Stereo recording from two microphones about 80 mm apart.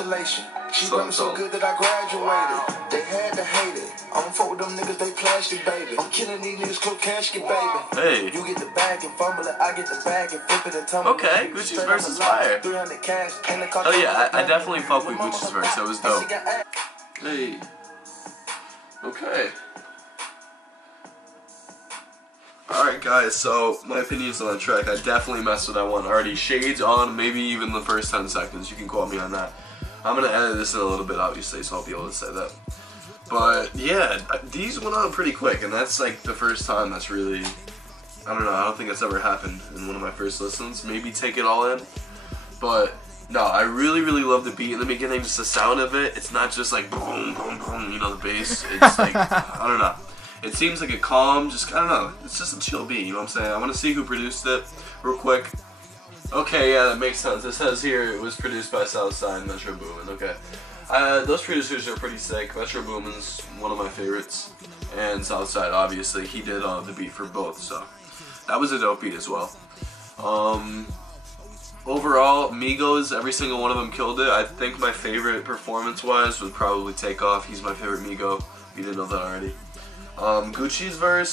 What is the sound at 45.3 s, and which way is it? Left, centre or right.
Speech, centre.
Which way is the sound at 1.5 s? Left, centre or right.
Centre.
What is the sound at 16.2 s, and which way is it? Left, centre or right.
Music, centre.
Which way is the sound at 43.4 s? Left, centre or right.
Centre.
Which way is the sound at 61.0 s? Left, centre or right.
Centre.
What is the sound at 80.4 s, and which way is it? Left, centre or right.
Speech, centre.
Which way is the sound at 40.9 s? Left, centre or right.
Centre.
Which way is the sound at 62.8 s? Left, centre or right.
Centre.